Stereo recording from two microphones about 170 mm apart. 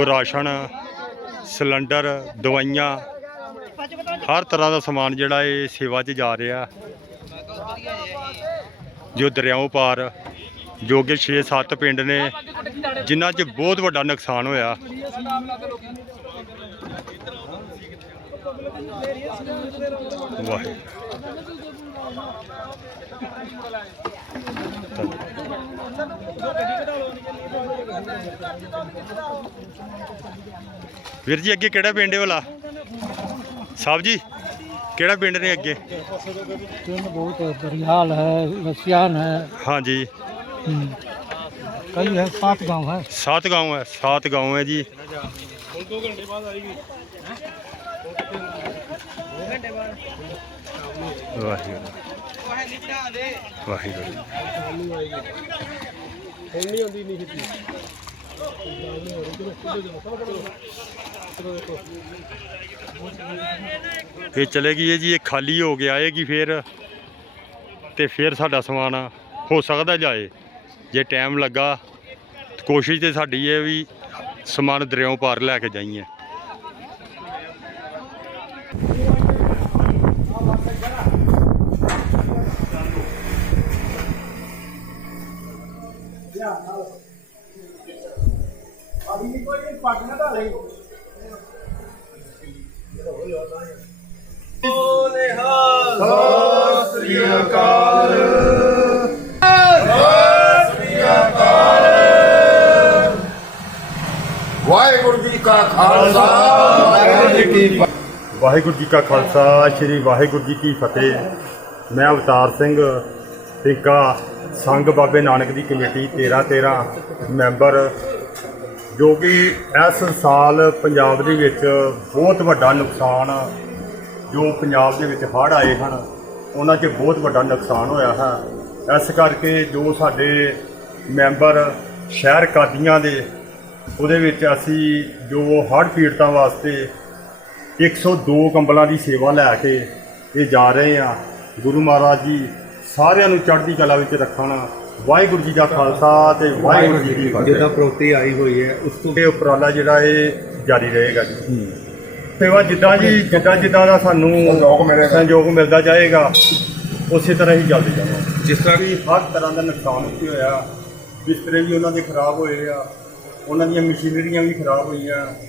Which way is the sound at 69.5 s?
5° right (ahead or behind).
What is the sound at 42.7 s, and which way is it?
Speech, 15° left (ahead or behind).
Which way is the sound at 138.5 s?
15° left (ahead or behind).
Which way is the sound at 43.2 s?
5° right (ahead or behind).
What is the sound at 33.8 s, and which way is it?
Speech, 10° right (ahead or behind).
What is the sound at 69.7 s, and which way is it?
Speech, 20° right (ahead or behind).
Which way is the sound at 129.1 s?
15° left (ahead or behind).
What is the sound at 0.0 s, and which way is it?
Speech, 15° right (ahead or behind).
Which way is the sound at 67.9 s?
15° right (ahead or behind).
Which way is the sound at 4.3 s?
10° right (ahead or behind).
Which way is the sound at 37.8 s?
30° right (ahead or behind).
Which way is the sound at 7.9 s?
5° right (ahead or behind).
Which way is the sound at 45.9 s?
35° right (ahead or behind).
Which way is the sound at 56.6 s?
30° left (ahead or behind).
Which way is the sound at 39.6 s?
10° right (ahead or behind).